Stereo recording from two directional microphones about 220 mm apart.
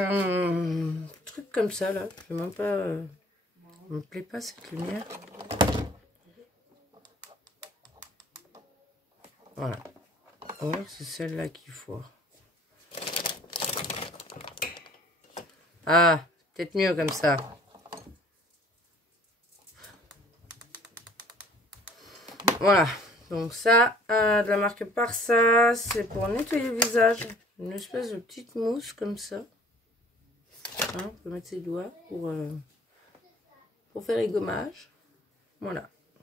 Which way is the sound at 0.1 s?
5° right (ahead or behind).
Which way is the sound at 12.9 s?
25° left (ahead or behind).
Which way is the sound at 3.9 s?
Centre (ahead or behind).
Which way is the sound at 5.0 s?
10° right (ahead or behind).